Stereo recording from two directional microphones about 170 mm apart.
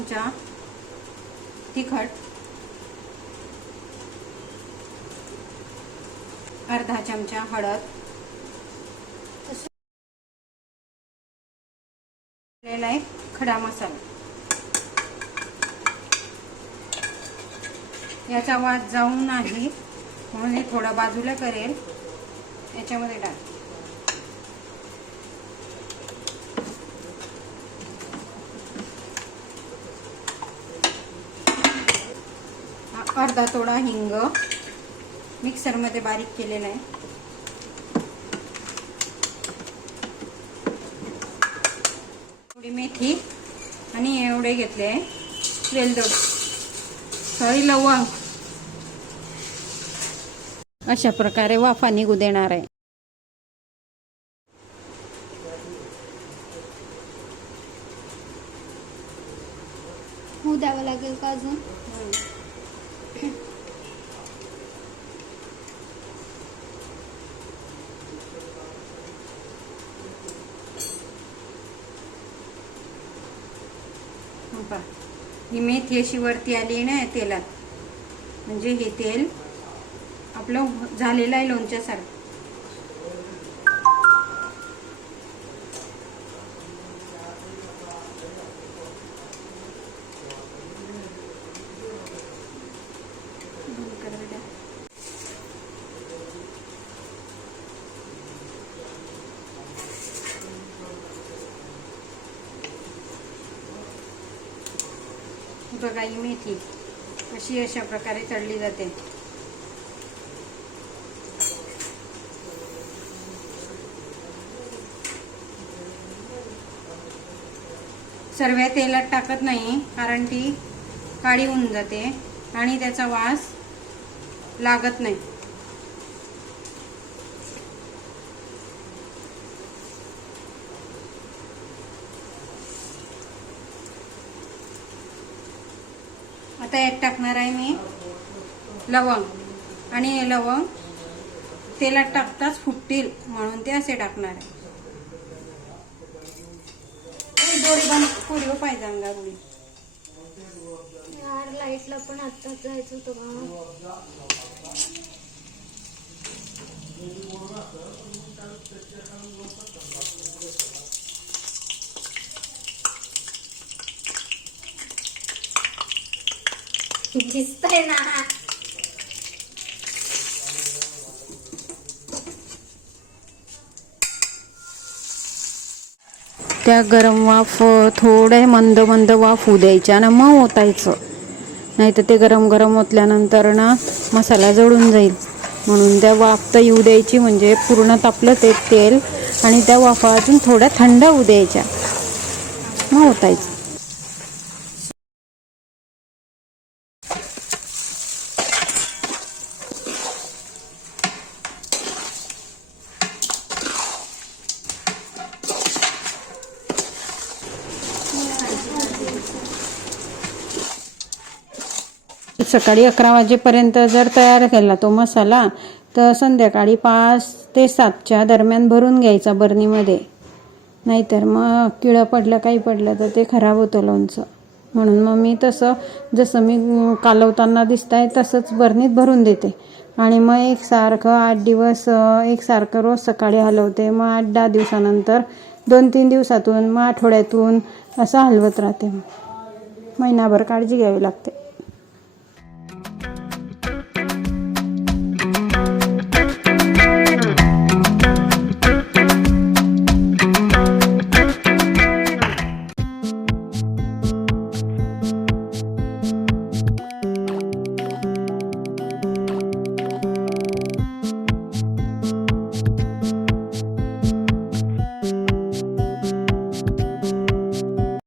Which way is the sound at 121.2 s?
Centre (ahead or behind).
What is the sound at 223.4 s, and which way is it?
A woman's voice, 30° right (ahead or behind).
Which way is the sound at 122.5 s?
Centre (ahead or behind).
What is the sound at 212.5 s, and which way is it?
A woman's voice, 35° right (ahead or behind).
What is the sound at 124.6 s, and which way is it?
A woman's voice, centre (ahead or behind).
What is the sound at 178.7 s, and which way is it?
Speech, 40° right (ahead or behind).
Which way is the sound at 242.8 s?
Centre (ahead or behind).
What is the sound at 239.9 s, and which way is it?
A woman's voice, 20° right (ahead or behind).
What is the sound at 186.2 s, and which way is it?
Speech, 40° right (ahead or behind).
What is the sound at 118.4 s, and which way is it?
A woman's voice, centre (ahead or behind).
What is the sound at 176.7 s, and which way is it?
Speech, 55° right (ahead or behind).